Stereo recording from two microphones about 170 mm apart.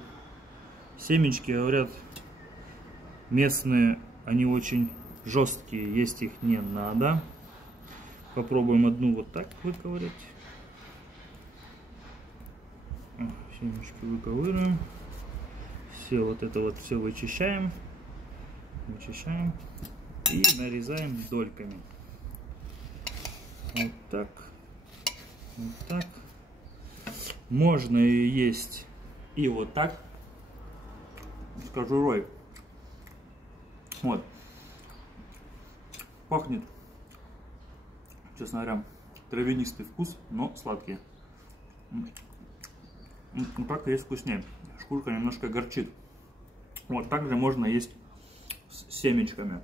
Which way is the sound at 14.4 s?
50° right (ahead or behind).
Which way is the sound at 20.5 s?
55° right (ahead or behind).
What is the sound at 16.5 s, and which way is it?
Speech, 50° right (ahead or behind).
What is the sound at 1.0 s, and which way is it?
Speech, 55° right (ahead or behind).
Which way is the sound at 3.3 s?
60° right (ahead or behind).